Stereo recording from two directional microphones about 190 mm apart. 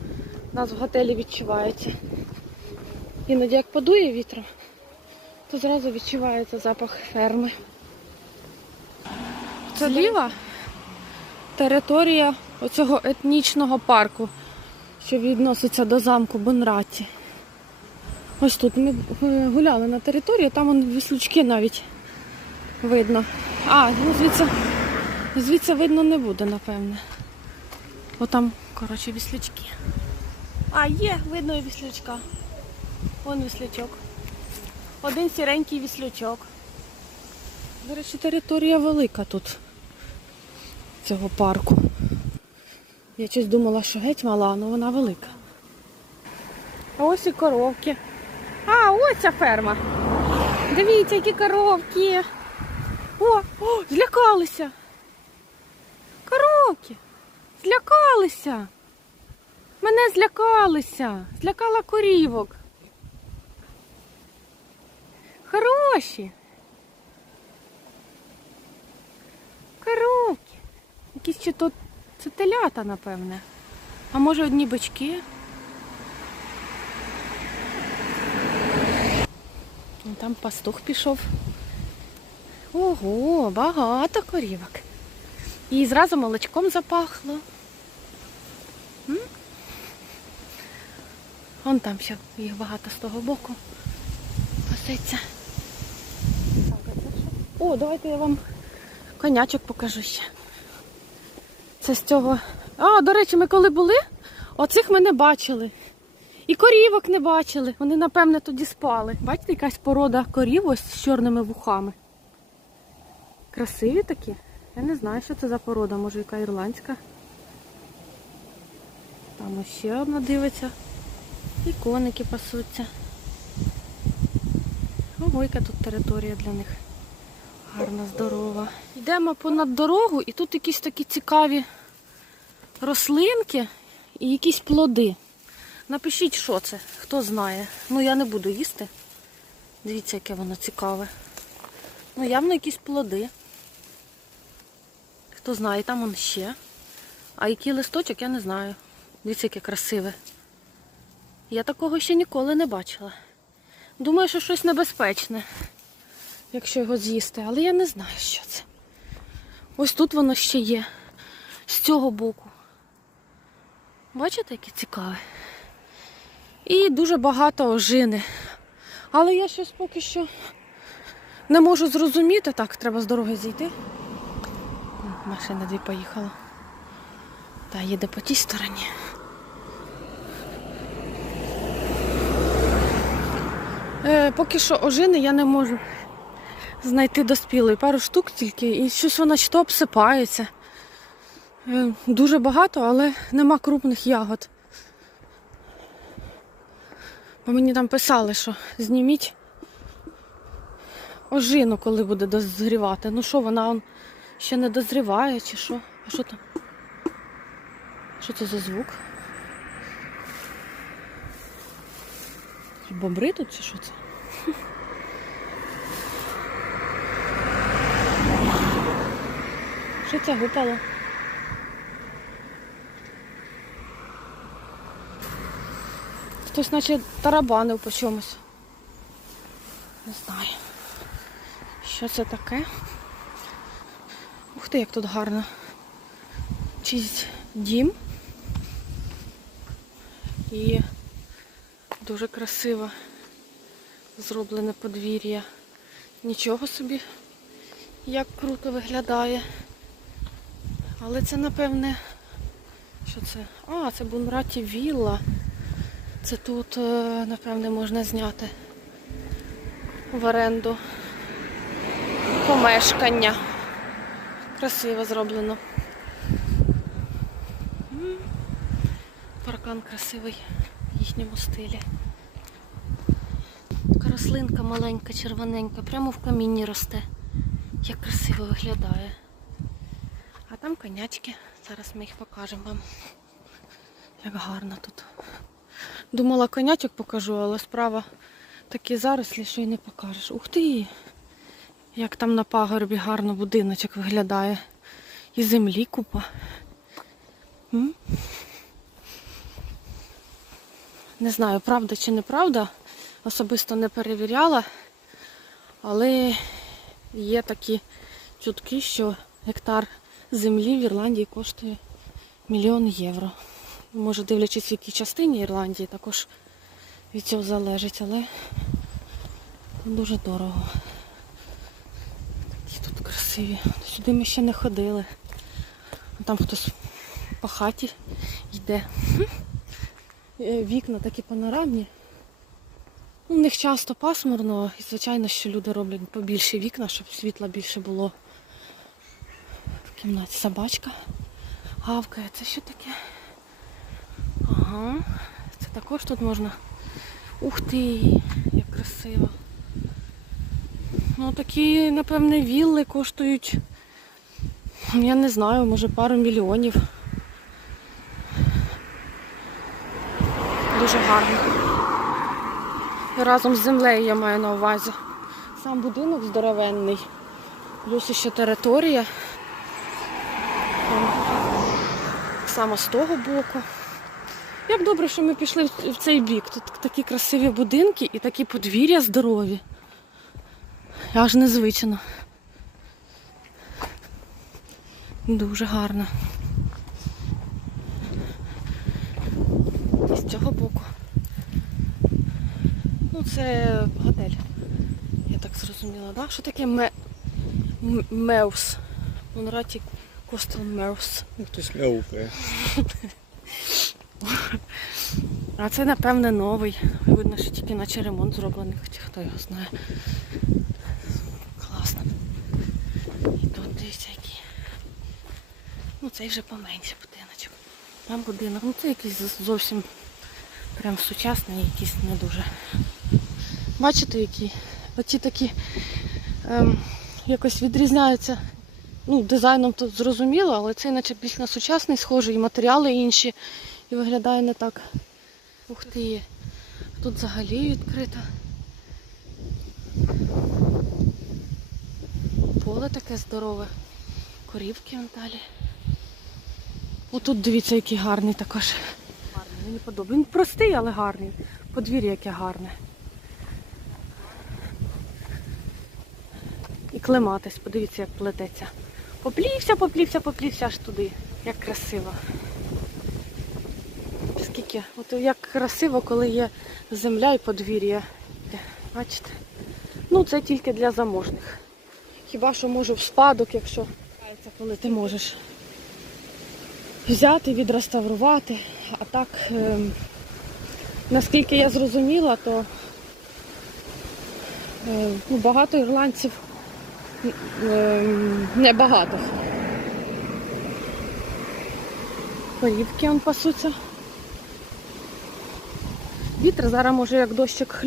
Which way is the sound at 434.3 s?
40° right (ahead or behind).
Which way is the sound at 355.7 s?
45° right (ahead or behind).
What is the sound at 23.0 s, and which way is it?
Speech, 50° right (ahead or behind).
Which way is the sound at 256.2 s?
10° right (ahead or behind).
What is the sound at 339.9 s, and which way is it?
Speech, 40° right (ahead or behind).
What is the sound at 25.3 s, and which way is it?
Speech, 40° right (ahead or behind).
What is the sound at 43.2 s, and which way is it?
Speech, 45° right (ahead or behind).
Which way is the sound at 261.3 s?
60° right (ahead or behind).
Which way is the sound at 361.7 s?
20° left (ahead or behind).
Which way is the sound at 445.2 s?
10° right (ahead or behind).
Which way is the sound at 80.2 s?
30° left (ahead or behind).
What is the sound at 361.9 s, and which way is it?
Vehicle, 5° left (ahead or behind).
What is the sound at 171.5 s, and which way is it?
Speech, 15° right (ahead or behind).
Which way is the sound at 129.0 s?
10° right (ahead or behind).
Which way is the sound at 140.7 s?
25° left (ahead or behind).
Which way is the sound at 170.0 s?
45° right (ahead or behind).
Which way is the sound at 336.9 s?
45° right (ahead or behind).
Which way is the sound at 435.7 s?
15° right (ahead or behind).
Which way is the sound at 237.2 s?
15° right (ahead or behind).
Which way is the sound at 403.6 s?
25° right (ahead or behind).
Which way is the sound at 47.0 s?
15° right (ahead or behind).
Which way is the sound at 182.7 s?
50° left (ahead or behind).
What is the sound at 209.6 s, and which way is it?
Vehicle, 50° left (ahead or behind).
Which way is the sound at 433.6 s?
25° right (ahead or behind).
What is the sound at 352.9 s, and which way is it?
Speech, 30° right (ahead or behind).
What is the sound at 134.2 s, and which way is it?
Speech, 35° right (ahead or behind).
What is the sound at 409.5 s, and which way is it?
Speech, 5° right (ahead or behind).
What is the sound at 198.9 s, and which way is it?
Speech, 30° right (ahead or behind).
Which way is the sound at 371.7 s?
60° left (ahead or behind).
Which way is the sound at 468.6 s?
15° right (ahead or behind).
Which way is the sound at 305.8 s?
25° right (ahead or behind).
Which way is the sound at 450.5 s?
10° right (ahead or behind).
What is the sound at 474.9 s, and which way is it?
Speech, 35° right (ahead or behind).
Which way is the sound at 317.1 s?
40° right (ahead or behind).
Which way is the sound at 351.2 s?
10° right (ahead or behind).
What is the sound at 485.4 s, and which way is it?
Speech, 45° right (ahead or behind).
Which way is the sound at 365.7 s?
35° right (ahead or behind).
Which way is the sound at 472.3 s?
45° right (ahead or behind).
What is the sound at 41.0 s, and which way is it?
Speech, 40° right (ahead or behind).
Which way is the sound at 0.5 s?
25° right (ahead or behind).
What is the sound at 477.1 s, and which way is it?
Speech, 35° right (ahead or behind).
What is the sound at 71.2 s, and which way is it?
Speech, 5° right (ahead or behind).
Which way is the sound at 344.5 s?
10° right (ahead or behind).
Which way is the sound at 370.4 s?
50° right (ahead or behind).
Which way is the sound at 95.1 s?
Centre (ahead or behind).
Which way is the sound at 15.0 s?
45° right (ahead or behind).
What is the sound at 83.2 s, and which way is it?
Speech, 5° left (ahead or behind).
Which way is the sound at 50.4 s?
40° right (ahead or behind).